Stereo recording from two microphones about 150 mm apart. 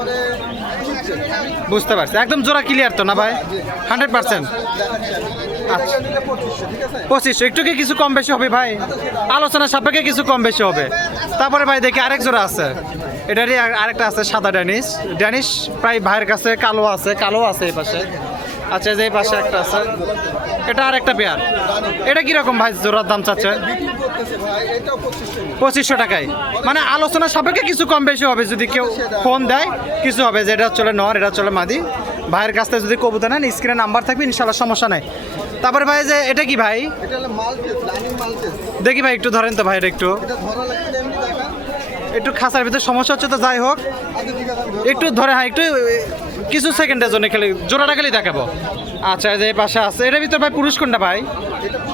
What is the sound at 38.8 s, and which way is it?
A man's voice, centre (ahead or behind).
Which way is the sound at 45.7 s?
10° right (ahead or behind).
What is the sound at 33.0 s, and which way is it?
Speech, 20° left (ahead or behind).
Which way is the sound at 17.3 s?
15° left (ahead or behind).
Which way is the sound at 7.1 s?
15° left (ahead or behind).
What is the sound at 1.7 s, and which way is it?
Speech, 10° left (ahead or behind).